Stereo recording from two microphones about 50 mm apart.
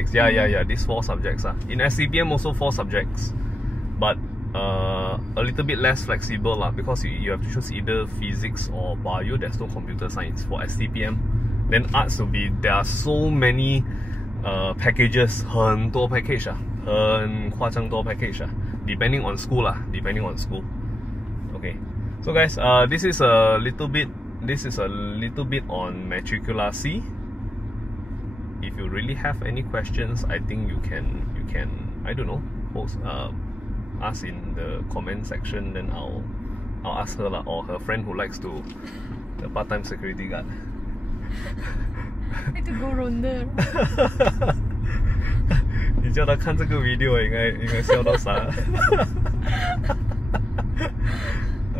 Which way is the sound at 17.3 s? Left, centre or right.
Left.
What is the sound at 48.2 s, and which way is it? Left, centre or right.
Speech, left.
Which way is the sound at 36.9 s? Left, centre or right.
Left.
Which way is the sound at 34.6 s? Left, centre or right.
Left.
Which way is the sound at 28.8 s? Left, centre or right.
Left.